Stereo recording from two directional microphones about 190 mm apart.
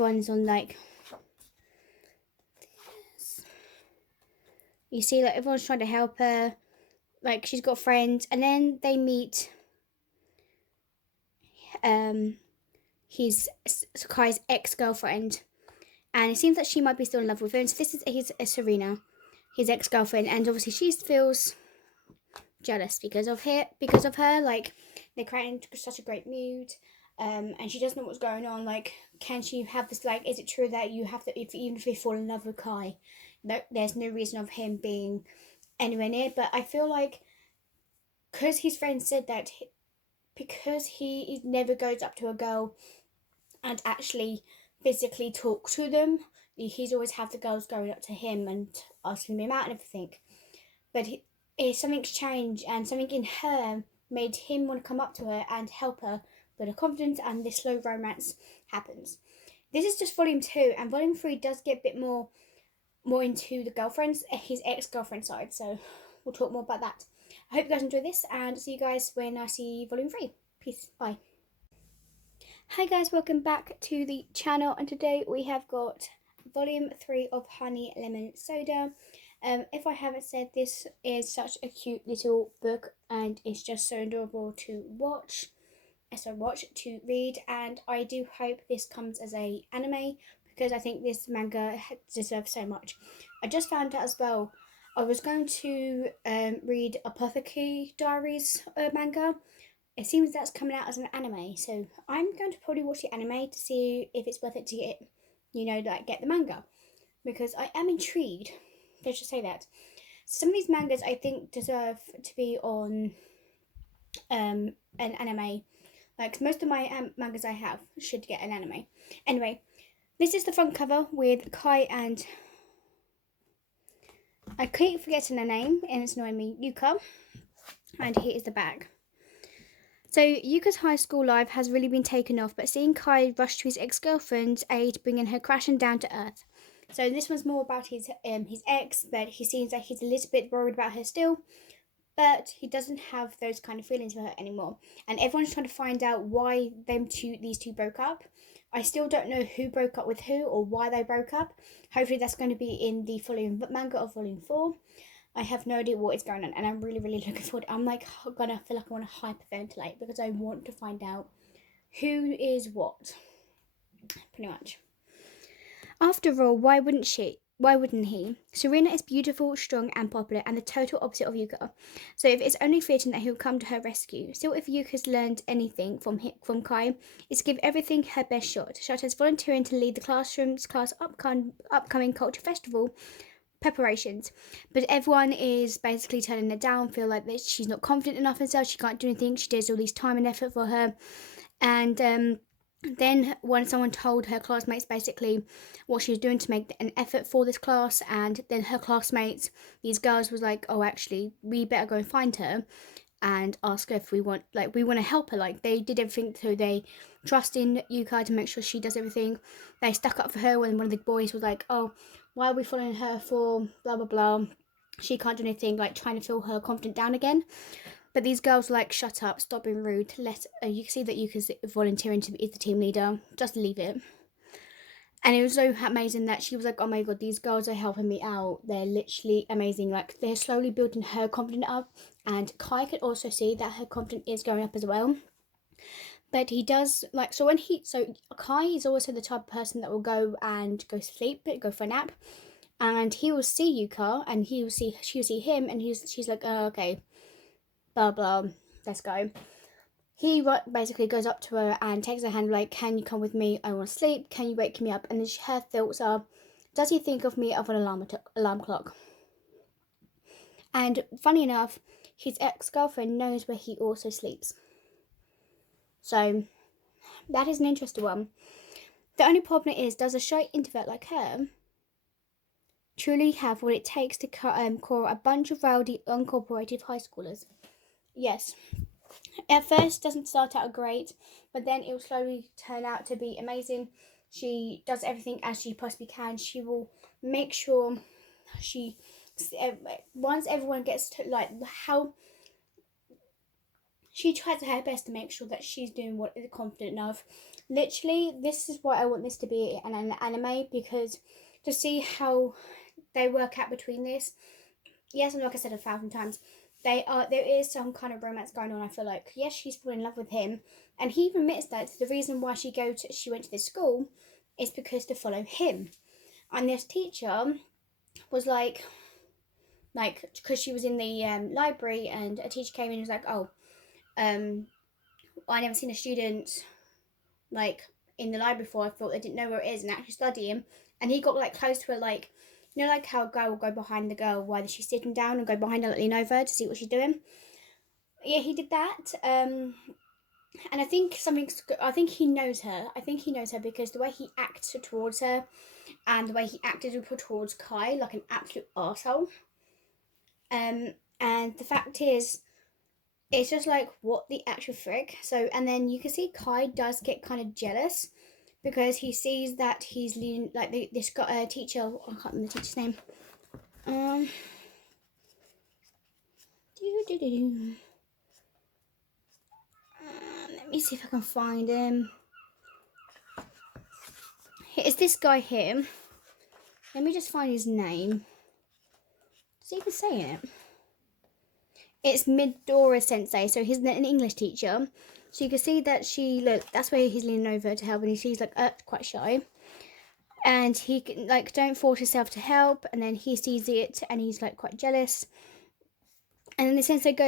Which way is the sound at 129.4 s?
50° left (ahead or behind).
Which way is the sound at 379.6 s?
50° left (ahead or behind).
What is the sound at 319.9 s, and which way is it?
A woman's voice, 30° left (ahead or behind).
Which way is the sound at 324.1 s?
45° left (ahead or behind).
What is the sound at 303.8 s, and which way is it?
A woman's voice, 45° left (ahead or behind).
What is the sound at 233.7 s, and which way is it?
A woman's voice, 25° left (ahead or behind).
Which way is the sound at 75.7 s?
15° left (ahead or behind).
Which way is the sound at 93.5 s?
40° left (ahead or behind).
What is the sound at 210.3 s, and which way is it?
Speech, 50° left (ahead or behind).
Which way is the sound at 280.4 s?
35° left (ahead or behind).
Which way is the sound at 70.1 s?
30° left (ahead or behind).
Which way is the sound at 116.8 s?
45° left (ahead or behind).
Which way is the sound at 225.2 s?
50° left (ahead or behind).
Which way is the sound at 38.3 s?
35° left (ahead or behind).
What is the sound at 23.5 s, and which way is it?
A woman's voice, 45° left (ahead or behind).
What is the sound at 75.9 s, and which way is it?
Speech, 30° left (ahead or behind).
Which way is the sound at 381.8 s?
50° left (ahead or behind).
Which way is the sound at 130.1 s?
55° left (ahead or behind).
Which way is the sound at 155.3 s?
40° left (ahead or behind).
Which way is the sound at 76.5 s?
45° left (ahead or behind).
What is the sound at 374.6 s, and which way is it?
A woman's voice, 50° left (ahead or behind).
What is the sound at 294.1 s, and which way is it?
Speech, 35° left (ahead or behind).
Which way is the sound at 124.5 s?
40° left (ahead or behind).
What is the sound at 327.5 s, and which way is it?
A woman's voice, 45° left (ahead or behind).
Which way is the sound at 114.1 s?
40° left (ahead or behind).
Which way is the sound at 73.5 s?
15° left (ahead or behind).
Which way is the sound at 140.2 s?
40° left (ahead or behind).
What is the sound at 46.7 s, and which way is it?
A woman's voice, 30° left (ahead or behind).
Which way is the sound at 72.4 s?
30° left (ahead or behind).